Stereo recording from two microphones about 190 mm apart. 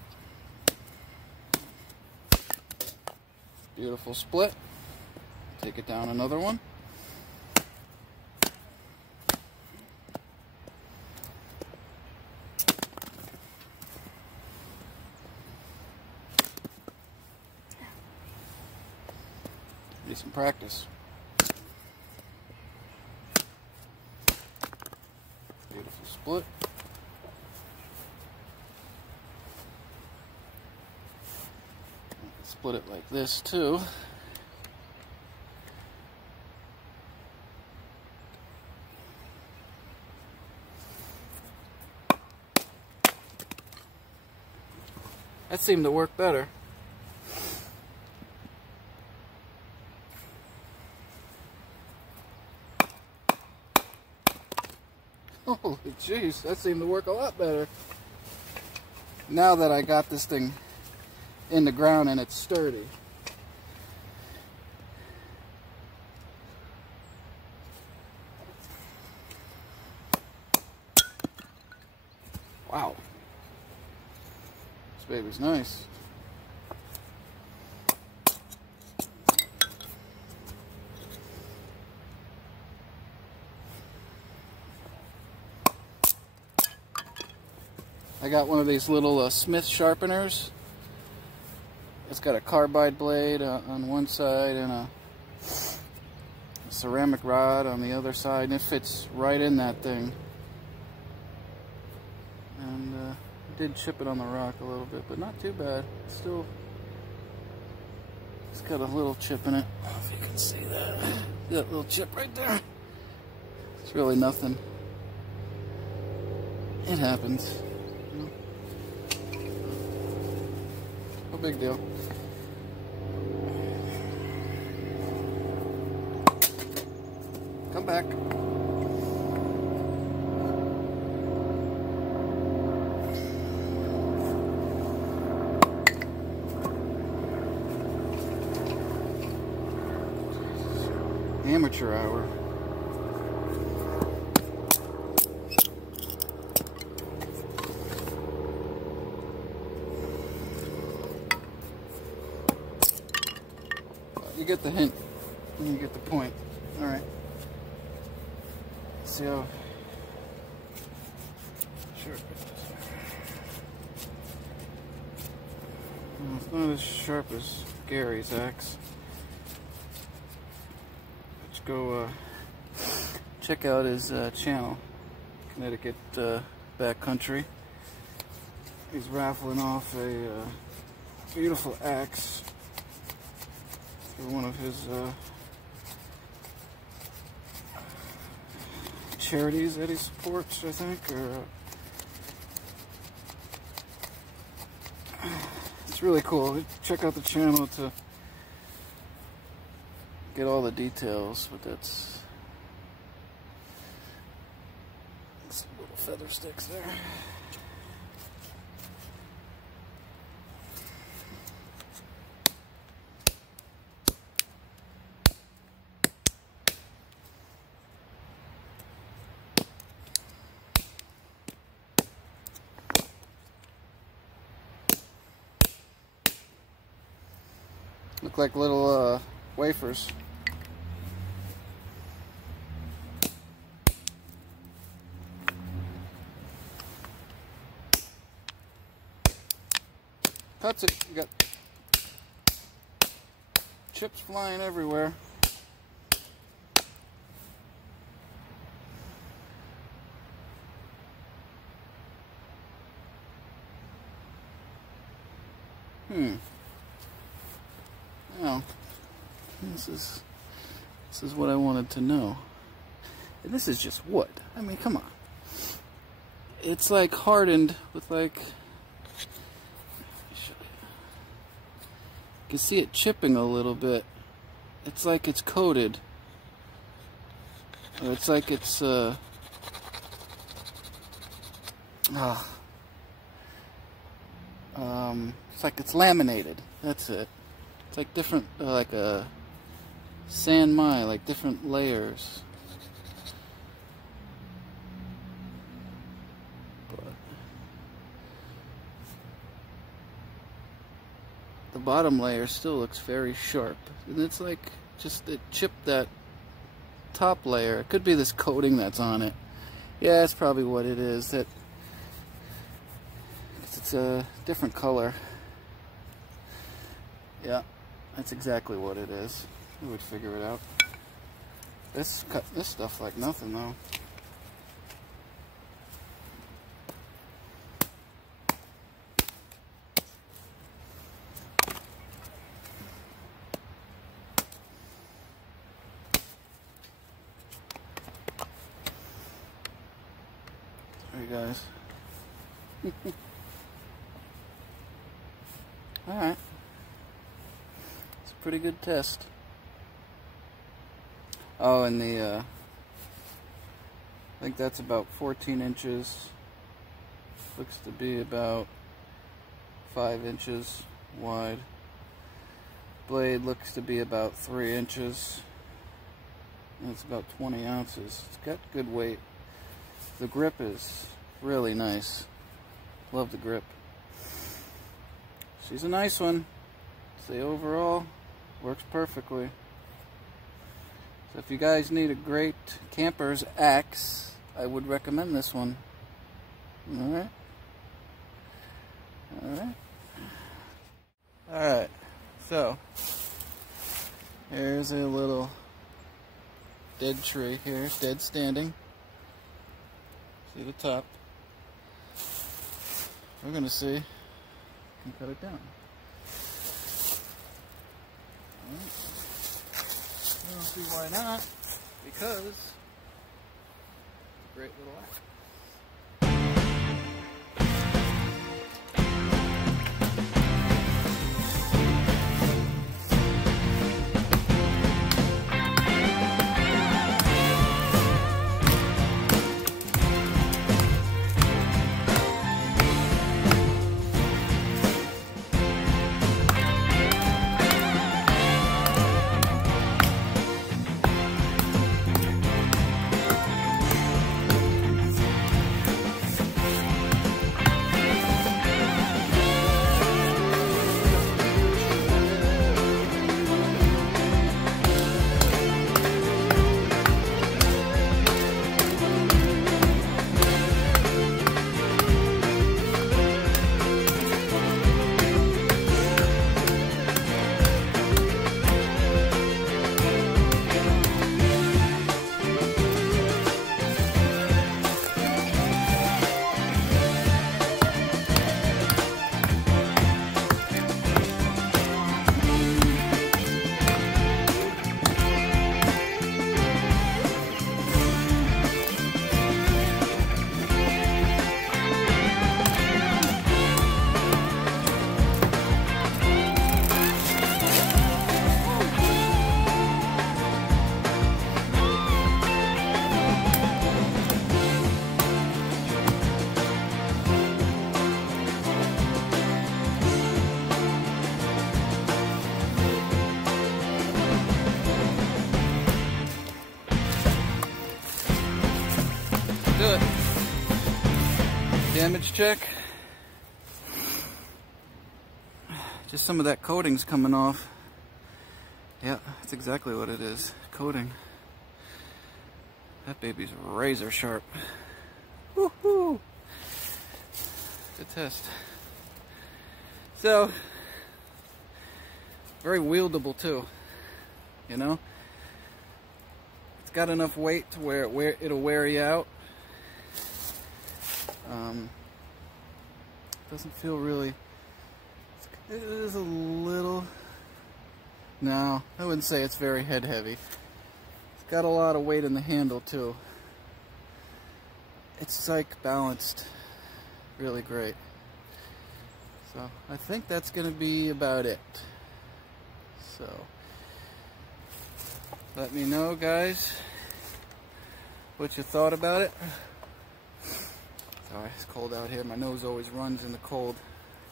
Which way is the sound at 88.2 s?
25° right (ahead or behind).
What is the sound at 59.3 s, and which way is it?
Speech, 20° right (ahead or behind).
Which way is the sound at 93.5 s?
20° right (ahead or behind).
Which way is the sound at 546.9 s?
10° right (ahead or behind).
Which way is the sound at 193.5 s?
Centre (ahead or behind).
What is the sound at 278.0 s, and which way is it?
Speech, 25° right (ahead or behind).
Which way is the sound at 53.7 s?
5° left (ahead or behind).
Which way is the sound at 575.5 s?
10° right (ahead or behind).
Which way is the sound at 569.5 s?
20° right (ahead or behind).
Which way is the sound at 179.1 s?
15° right (ahead or behind).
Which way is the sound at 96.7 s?
15° right (ahead or behind).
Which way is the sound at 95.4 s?
15° right (ahead or behind).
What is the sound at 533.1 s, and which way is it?
Speech, 10° right (ahead or behind).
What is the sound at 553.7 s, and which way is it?
Speech, 15° right (ahead or behind).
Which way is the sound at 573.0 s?
20° right (ahead or behind).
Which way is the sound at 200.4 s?
15° right (ahead or behind).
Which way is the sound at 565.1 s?
20° right (ahead or behind).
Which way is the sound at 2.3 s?
5° right (ahead or behind).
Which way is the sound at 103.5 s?
15° right (ahead or behind).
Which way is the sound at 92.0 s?
20° right (ahead or behind).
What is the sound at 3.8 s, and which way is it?
Speech, 25° right (ahead or behind).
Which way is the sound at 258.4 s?
25° right (ahead or behind).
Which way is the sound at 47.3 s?
10° right (ahead or behind).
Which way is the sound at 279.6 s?
5° right (ahead or behind).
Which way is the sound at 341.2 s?
15° right (ahead or behind).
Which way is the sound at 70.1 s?
Centre (ahead or behind).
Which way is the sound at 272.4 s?
25° right (ahead or behind).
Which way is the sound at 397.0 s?
25° right (ahead or behind).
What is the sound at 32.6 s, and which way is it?
Speech, 25° right (ahead or behind).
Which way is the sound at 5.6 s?
25° right (ahead or behind).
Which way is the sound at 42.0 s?
Centre (ahead or behind).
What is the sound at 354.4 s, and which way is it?
Speech, 15° right (ahead or behind).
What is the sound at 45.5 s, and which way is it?
Speech, 10° right (ahead or behind).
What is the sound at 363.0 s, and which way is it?
Speech, 15° right (ahead or behind).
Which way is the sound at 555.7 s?
15° right (ahead or behind).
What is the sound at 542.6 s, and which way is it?
Speech, 10° right (ahead or behind).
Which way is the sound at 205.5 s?
20° right (ahead or behind).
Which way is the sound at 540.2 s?
10° right (ahead or behind).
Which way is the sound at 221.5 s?
Centre (ahead or behind).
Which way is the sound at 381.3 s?
15° right (ahead or behind).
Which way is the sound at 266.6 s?
25° right (ahead or behind).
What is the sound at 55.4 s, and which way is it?
Speech, 20° right (ahead or behind).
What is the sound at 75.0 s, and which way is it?
Speech, 20° right (ahead or behind).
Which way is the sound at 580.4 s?
10° right (ahead or behind).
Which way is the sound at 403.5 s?
25° right (ahead or behind).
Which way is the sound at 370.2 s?
15° right (ahead or behind).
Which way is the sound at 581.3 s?
15° right (ahead or behind).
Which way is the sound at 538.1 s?
10° right (ahead or behind).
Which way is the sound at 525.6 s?
10° right (ahead or behind).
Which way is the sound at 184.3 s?
15° right (ahead or behind).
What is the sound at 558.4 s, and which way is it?
Speech, 15° right (ahead or behind).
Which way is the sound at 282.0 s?
20° right (ahead or behind).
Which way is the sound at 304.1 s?
25° right (ahead or behind).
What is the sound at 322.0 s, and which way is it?
Speech, 15° right (ahead or behind).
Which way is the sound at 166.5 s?
10° right (ahead or behind).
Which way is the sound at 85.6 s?
Centre (ahead or behind).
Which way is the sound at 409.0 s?
20° right (ahead or behind).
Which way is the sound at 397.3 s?
20° right (ahead or behind).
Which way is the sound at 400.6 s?
30° right (ahead or behind).